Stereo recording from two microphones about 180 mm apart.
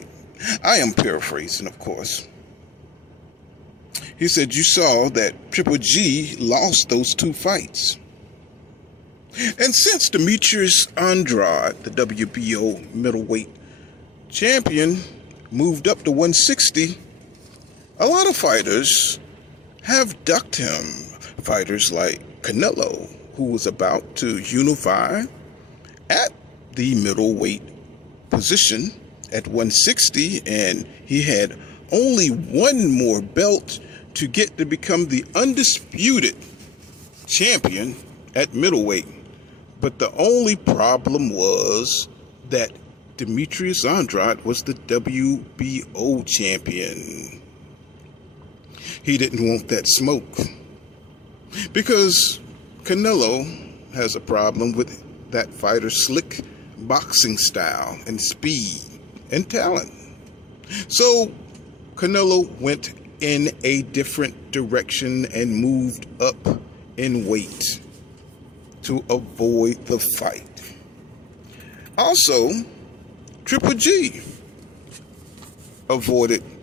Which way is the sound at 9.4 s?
50° left (ahead or behind).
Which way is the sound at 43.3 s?
50° left (ahead or behind).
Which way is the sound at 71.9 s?
65° left (ahead or behind).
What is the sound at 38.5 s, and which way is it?
A man's voice, 60° left (ahead or behind).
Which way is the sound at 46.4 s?
35° left (ahead or behind).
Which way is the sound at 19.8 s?
65° left (ahead or behind).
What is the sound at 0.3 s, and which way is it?
Speech, 60° left (ahead or behind).